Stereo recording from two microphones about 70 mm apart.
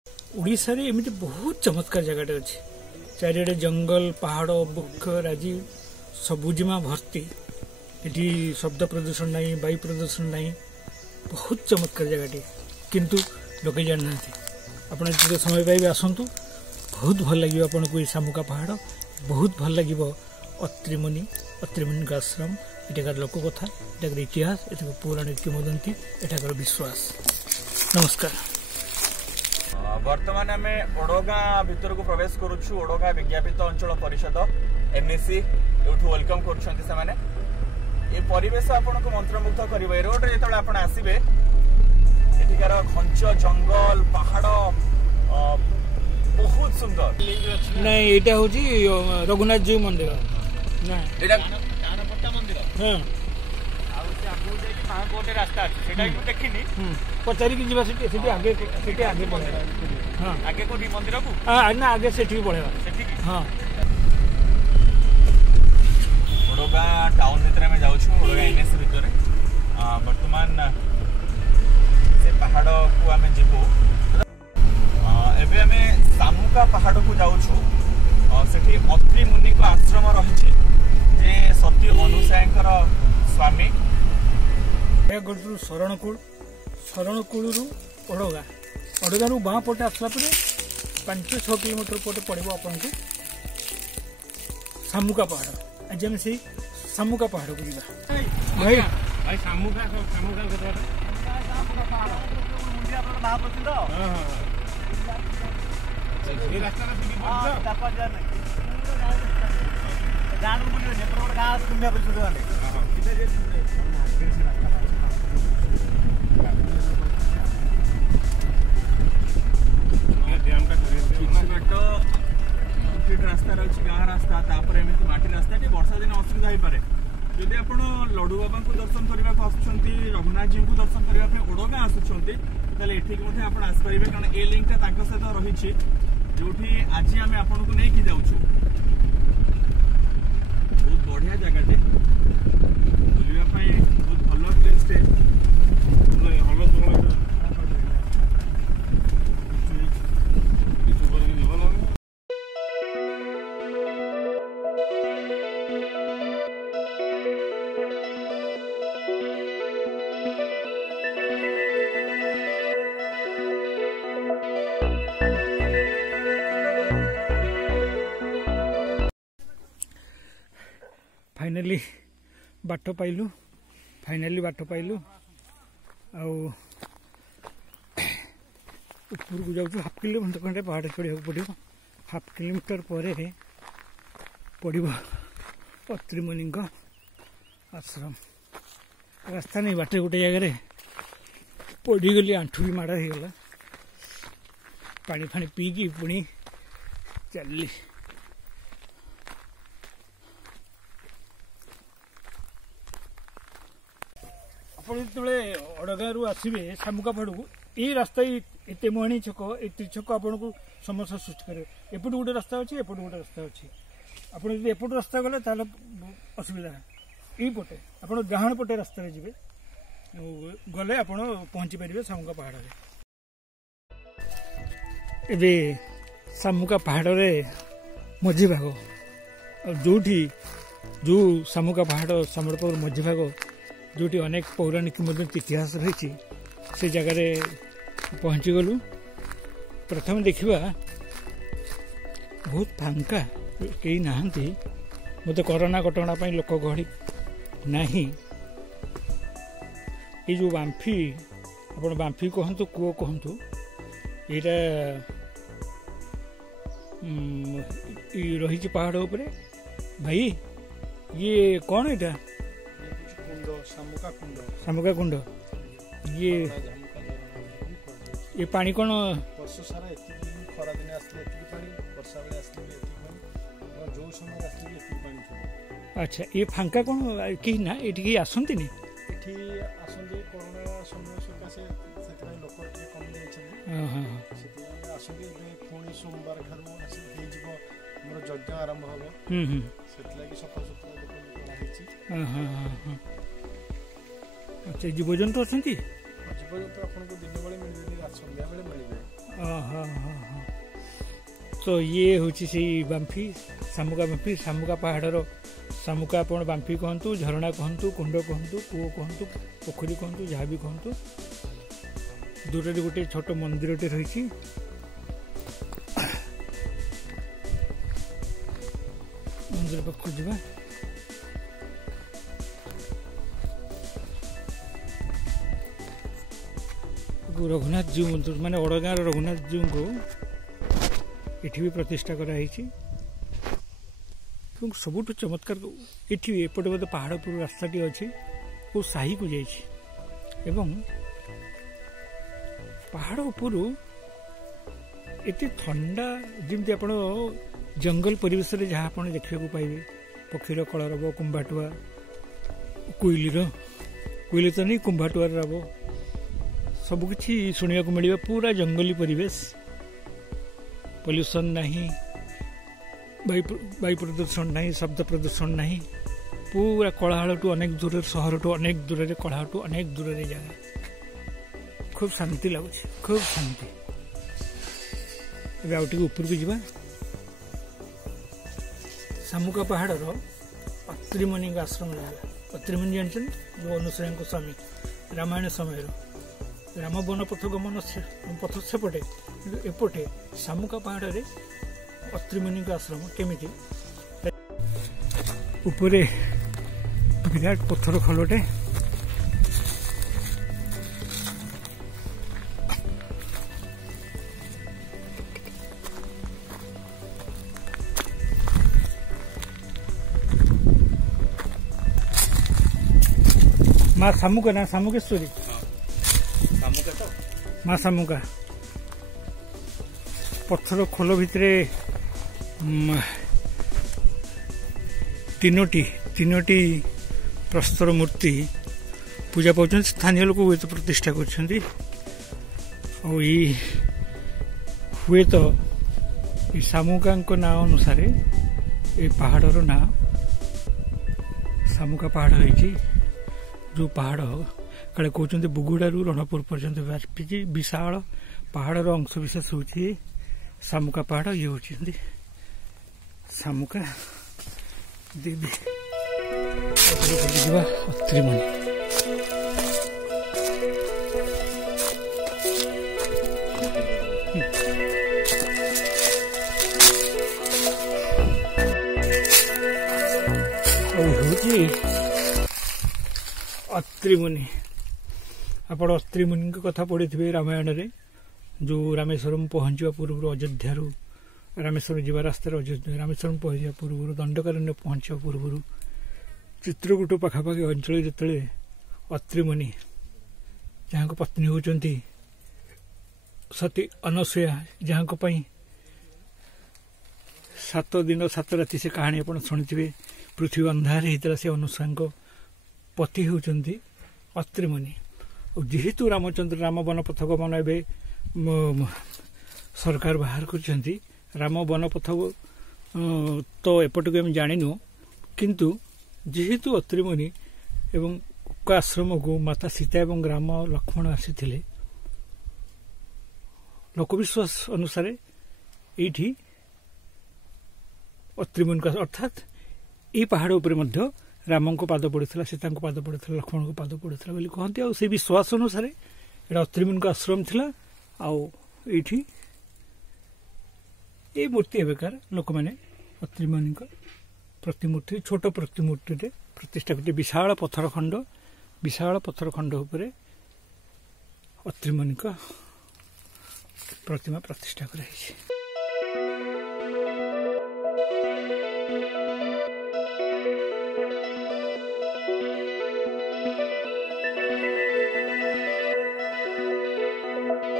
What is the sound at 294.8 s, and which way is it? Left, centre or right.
Speech, left.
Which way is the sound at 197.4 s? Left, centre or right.
Left.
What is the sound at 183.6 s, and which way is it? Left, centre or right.
Walk, centre.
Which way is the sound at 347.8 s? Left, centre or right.
Left.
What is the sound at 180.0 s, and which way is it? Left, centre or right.
Speech, left.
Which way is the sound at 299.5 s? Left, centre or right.
Left.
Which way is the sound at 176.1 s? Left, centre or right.
Left.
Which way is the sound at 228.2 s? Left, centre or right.
Left.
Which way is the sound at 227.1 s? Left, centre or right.
Left.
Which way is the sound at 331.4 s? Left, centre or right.
Left.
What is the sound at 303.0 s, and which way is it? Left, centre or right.
Speech, left.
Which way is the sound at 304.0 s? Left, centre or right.
Centre.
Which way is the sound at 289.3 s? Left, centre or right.
Left.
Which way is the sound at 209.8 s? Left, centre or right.
Centre.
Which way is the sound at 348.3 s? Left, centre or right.
Left.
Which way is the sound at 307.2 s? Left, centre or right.
Centre.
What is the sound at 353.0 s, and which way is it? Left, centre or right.
Speech, left.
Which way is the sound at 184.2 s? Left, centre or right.
Left.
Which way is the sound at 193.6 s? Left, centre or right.
Centre.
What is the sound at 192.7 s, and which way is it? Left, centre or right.
Speech, left.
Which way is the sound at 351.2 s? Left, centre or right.
Left.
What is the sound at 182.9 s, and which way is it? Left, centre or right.
Speech, left.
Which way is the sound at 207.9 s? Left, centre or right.
Centre.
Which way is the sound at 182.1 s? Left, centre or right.
Left.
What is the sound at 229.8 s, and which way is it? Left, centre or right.
Speech, left.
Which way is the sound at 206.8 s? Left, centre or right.
Right.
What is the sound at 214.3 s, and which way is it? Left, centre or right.
Speech, right.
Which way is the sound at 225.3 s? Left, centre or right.
Left.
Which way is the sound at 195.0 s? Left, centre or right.
Centre.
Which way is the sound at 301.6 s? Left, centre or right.
Centre.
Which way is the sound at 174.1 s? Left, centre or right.
Left.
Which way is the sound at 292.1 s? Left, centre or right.
Centre.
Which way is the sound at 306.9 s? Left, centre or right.
Centre.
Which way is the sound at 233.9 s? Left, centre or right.
Centre.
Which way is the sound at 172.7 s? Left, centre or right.
Centre.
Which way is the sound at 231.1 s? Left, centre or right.
Left.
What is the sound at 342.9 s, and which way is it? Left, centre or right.
Speech, left.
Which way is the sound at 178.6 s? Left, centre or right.
Right.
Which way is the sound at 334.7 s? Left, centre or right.
Left.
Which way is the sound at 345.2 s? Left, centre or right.
Left.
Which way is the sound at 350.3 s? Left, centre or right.
Left.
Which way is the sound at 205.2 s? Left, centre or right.
Centre.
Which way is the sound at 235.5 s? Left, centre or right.
Left.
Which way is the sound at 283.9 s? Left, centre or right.
Centre.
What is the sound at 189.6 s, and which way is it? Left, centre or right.
Speech, left.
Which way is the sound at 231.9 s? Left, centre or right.
Centre.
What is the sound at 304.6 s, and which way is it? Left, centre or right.
Speech, centre.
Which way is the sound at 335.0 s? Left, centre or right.
Left.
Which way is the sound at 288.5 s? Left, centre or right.
Right.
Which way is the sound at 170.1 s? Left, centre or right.
Left.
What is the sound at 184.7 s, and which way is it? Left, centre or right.
Speech, left.